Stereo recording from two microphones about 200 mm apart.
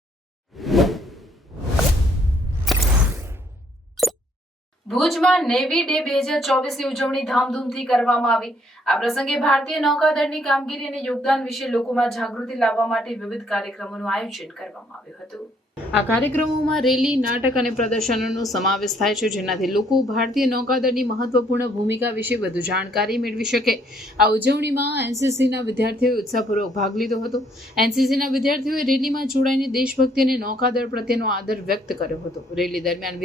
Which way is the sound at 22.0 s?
10° right (ahead or behind).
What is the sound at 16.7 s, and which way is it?
Speech, centre (ahead or behind).